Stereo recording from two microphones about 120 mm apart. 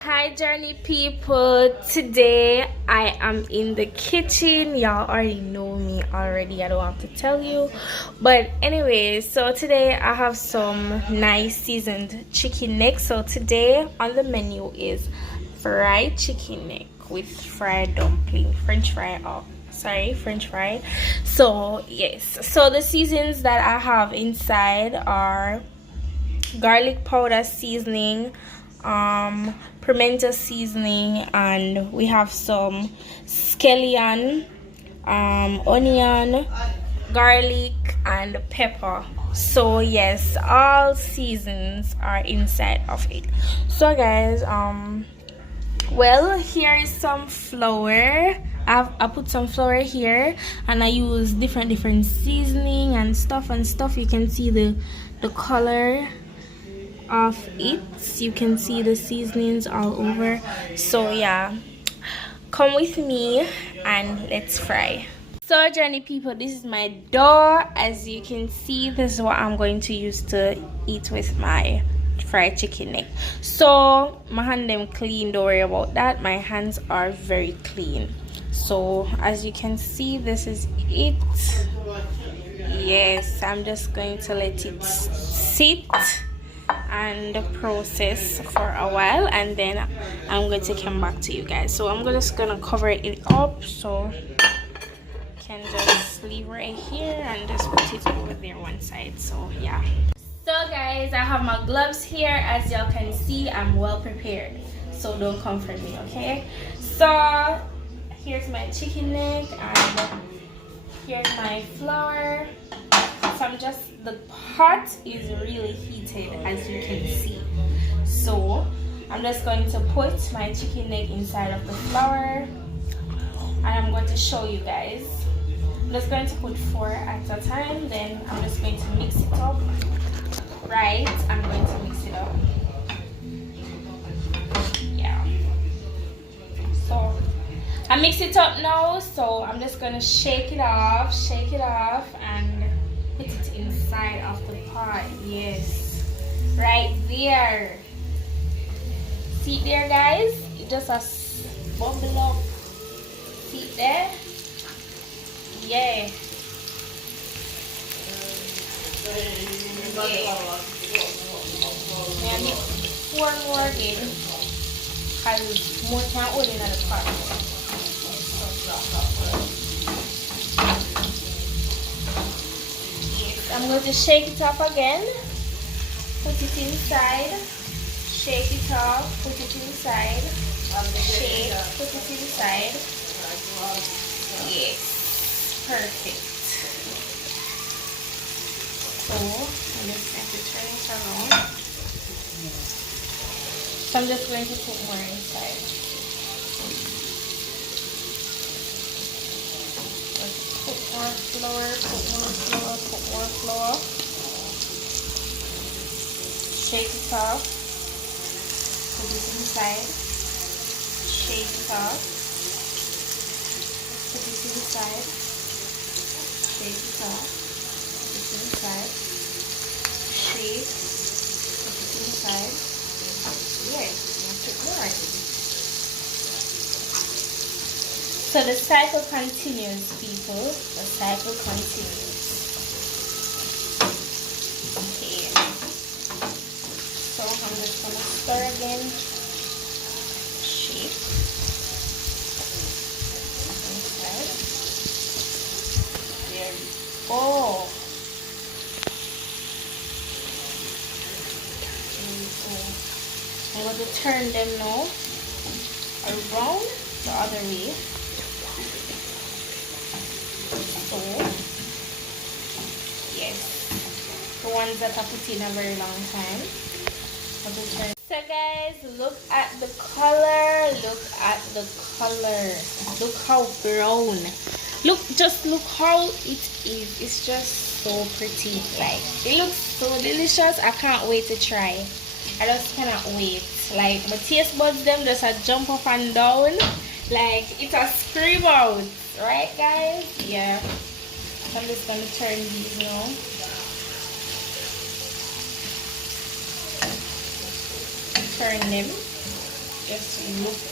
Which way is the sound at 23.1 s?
35° left (ahead or behind).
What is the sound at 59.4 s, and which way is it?
A woman's voice, 5° left (ahead or behind).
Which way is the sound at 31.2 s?
65° left (ahead or behind).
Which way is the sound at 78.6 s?
40° left (ahead or behind).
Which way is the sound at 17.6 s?
20° left (ahead or behind).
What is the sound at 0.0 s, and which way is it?
A woman's voice, 25° left (ahead or behind).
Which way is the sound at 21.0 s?
30° left (ahead or behind).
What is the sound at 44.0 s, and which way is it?
A woman's voice, 30° left (ahead or behind).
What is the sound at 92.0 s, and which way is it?
Speech, 25° right (ahead or behind).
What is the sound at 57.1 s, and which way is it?
A woman's voice, 15° left (ahead or behind).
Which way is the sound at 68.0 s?
5° left (ahead or behind).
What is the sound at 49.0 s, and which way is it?
A woman's voice, 45° left (ahead or behind).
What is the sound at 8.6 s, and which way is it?
A woman's voice, 15° left (ahead or behind).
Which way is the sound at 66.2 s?
35° left (ahead or behind).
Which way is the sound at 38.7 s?
Centre (ahead or behind).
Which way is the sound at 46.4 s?
20° left (ahead or behind).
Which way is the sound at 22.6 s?
35° left (ahead or behind).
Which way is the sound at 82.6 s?
25° left (ahead or behind).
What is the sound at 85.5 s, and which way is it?
Dishes, 20° left (ahead or behind).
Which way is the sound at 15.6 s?
35° left (ahead or behind).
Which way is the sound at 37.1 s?
30° left (ahead or behind).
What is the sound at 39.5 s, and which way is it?
A woman's voice, 15° left (ahead or behind).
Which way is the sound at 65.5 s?
25° left (ahead or behind).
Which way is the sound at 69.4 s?
10° left (ahead or behind).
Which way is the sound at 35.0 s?
90° left.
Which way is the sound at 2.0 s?
15° left (ahead or behind).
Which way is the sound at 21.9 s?
15° left (ahead or behind).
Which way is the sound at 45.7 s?
25° left (ahead or behind).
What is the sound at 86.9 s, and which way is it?
A woman's voice, 15° left (ahead or behind).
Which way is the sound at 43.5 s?
45° left (ahead or behind).